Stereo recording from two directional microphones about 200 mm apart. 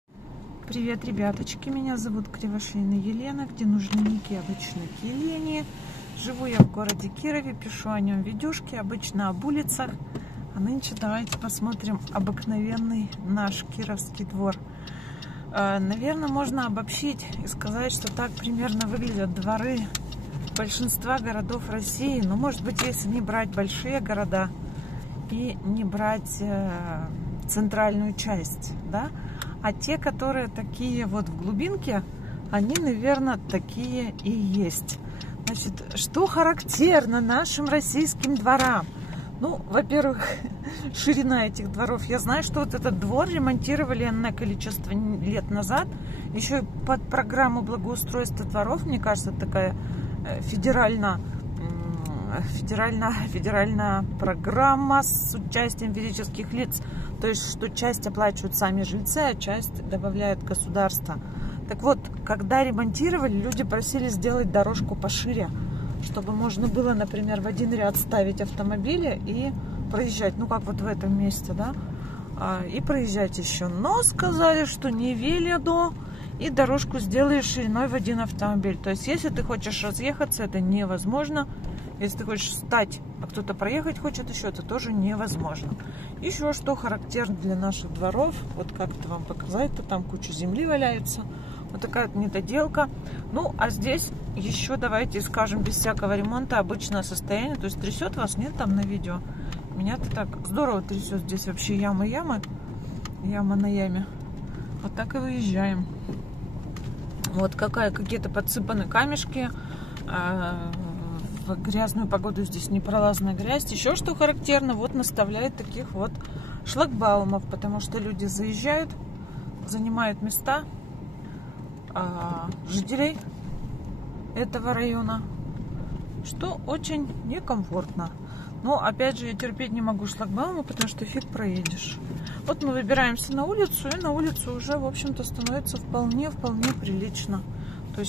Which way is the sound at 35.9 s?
Centre (ahead or behind).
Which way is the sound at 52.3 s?
15° right (ahead or behind).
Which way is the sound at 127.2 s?
15° right (ahead or behind).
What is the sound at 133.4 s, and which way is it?
Speech, 15° right (ahead or behind).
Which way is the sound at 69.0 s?
20° right (ahead or behind).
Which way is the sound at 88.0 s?
30° right (ahead or behind).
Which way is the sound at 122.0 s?
15° right (ahead or behind).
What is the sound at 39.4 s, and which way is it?
Speech, 25° right (ahead or behind).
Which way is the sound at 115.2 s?
25° left (ahead or behind).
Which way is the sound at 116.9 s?
20° right (ahead or behind).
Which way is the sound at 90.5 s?
35° right (ahead or behind).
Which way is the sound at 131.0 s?
10° right (ahead or behind).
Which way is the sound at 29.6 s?
10° right (ahead or behind).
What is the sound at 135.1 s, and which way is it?
Speech, 20° right (ahead or behind).